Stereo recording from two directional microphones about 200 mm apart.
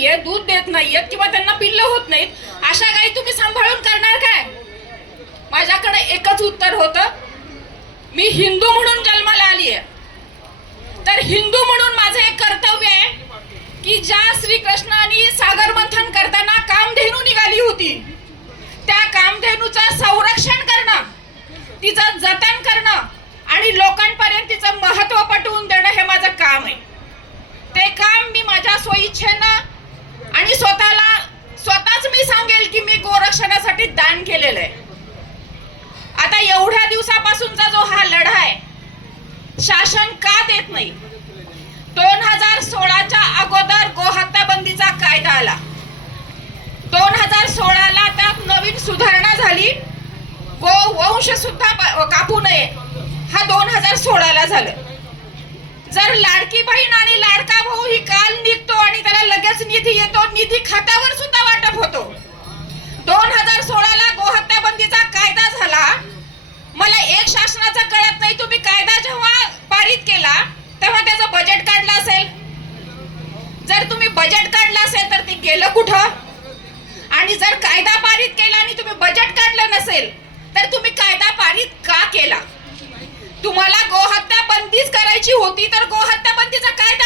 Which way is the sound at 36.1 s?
60° left (ahead or behind).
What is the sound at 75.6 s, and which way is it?
A woman's voice, 55° left (ahead or behind).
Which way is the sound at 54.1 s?
55° left (ahead or behind).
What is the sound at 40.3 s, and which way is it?
A woman's voice, 55° left (ahead or behind).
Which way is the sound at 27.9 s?
60° left (ahead or behind).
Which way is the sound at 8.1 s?
60° left (ahead or behind).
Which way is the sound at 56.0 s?
55° left (ahead or behind).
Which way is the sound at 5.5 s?
60° left (ahead or behind).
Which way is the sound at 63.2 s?
55° left (ahead or behind).